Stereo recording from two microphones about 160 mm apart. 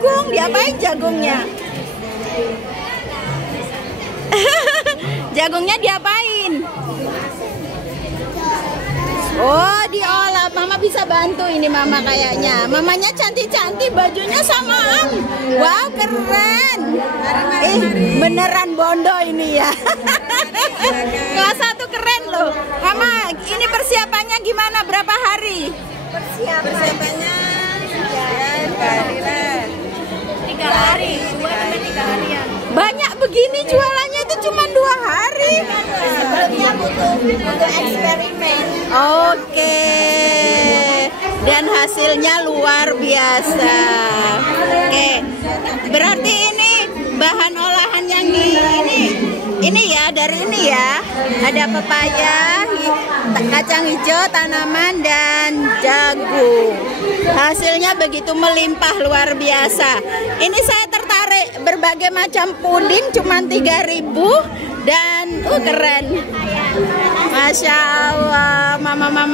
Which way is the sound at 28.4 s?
20° left (ahead or behind).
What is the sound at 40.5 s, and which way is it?
Sheep, 20° left (ahead or behind).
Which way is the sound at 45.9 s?
30° left (ahead or behind).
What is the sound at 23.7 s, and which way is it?
Speech, 10° right (ahead or behind).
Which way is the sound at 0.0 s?
15° right (ahead or behind).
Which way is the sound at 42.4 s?
25° left (ahead or behind).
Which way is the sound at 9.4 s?
15° right (ahead or behind).